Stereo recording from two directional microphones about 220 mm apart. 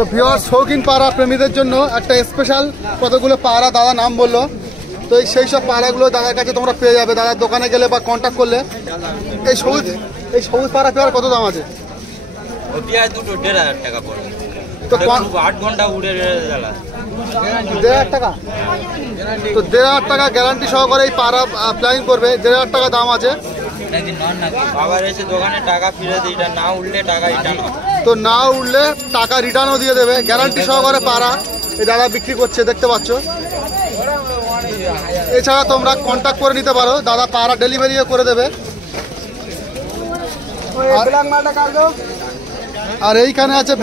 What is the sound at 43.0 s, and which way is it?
Speech, centre (ahead or behind).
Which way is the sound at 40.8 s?
30° right (ahead or behind).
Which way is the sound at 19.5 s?
Centre (ahead or behind).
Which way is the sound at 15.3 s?
30° right (ahead or behind).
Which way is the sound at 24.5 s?
30° right (ahead or behind).